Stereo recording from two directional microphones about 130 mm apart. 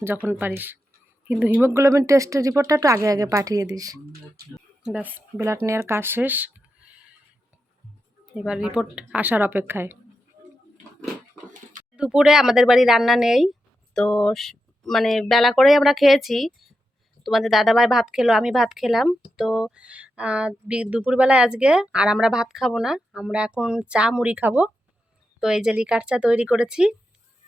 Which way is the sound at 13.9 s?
5° left (ahead or behind).